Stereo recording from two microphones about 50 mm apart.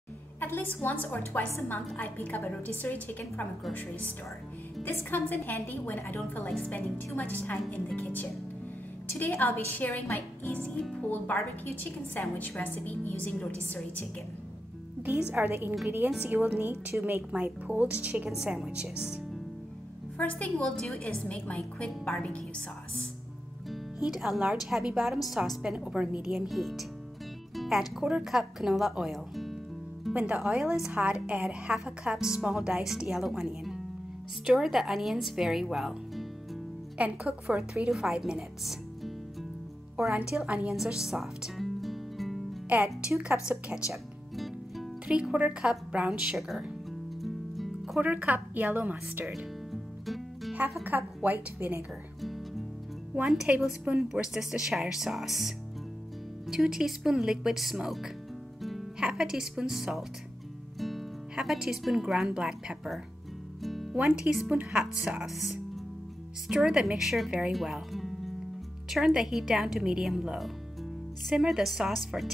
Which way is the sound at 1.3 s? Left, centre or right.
Left.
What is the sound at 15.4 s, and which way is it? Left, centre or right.
Speech, right.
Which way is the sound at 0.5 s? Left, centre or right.
Left.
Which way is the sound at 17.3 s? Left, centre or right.
Right.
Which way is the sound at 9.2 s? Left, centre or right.
Left.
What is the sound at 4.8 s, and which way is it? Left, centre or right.
A woman's voice, left.